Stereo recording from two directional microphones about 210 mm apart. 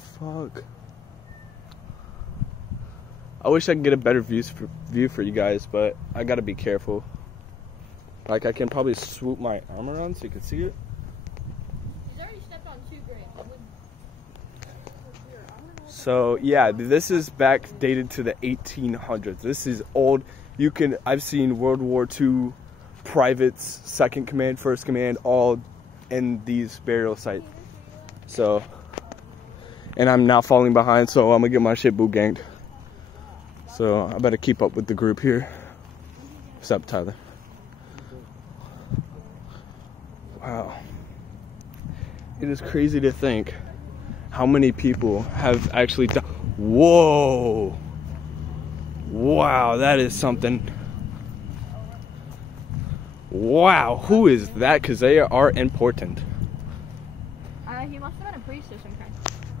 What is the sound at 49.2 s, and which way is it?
Speech, 5° right (ahead or behind).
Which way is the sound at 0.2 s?
20° left (ahead or behind).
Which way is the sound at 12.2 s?
25° right (ahead or behind).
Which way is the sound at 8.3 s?
20° right (ahead or behind).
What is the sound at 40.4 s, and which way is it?
Speech, 15° left (ahead or behind).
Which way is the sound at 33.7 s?
20° left (ahead or behind).